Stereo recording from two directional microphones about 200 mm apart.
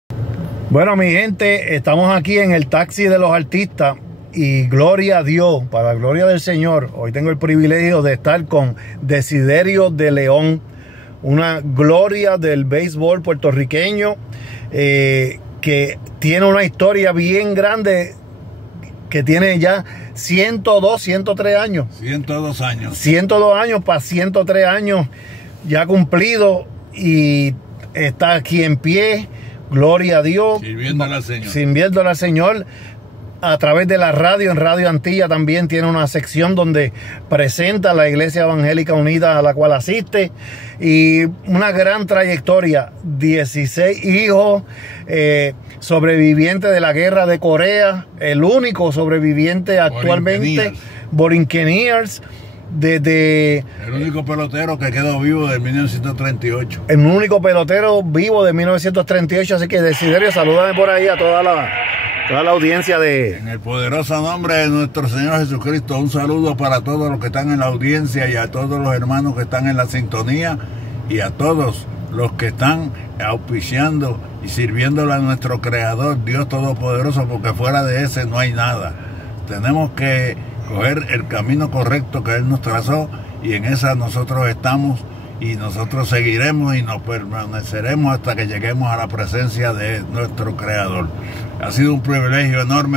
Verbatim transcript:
Bueno, mi gente, estamos aquí en el taxi de los artistas y gloria a Dios, para la gloria del Señor, hoy tengo el privilegio de estar con Desiderio de León, una gloria del béisbol puertorriqueño eh, que tiene una historia bien grande, que tiene ya ciento dos, ciento tres años. ciento dos años. ciento dos años para ciento tres años ya cumplido y está aquí en pie. Gloria a Dios. Sirviéndole al Señor. Sirviéndole al Señor a través de la radio. En Radio Antilla también tiene una sección donde presenta la Iglesia Evangélica Unida a la cual asiste. Y una gran trayectoria. dieciséis hijos, eh, sobreviviente de la guerra de Corea. El único sobreviviente actualmente. Borinqueniers. Desde el único pelotero que quedó vivo de mil novecientos treinta y ocho. El único pelotero vivo de mil novecientos treinta y ocho. Así que Desiderio, salúdame por ahí a toda la, toda la audiencia de... En el poderoso nombre de nuestro Señor Jesucristo, un saludo para todos los que están en la audiencia y a todos los hermanos que están en la sintonía y a todos los que están auspiciando y sirviéndole a nuestro Creador, Dios Todopoderoso, porque fuera de ese no hay nada. Tenemos que coger el camino correcto que Él nos trazó y en esa nosotros estamos y nosotros seguiremos y nos permaneceremos hasta que lleguemos a la presencia de nuestro Creador. Ha sido un privilegio enorme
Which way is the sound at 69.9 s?
5° left (ahead or behind).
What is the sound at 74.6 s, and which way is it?
A man's voice, 10° left (ahead or behind).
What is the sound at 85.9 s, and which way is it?
A man's voice, 5° left (ahead or behind).